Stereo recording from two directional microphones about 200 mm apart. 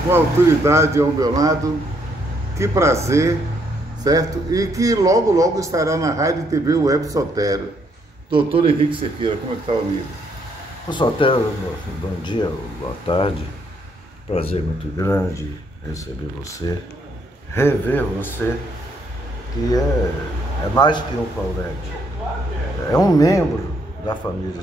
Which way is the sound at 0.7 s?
15° right (ahead or behind).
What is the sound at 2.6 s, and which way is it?
A man's voice, 15° right (ahead or behind).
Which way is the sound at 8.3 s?
25° right (ahead or behind).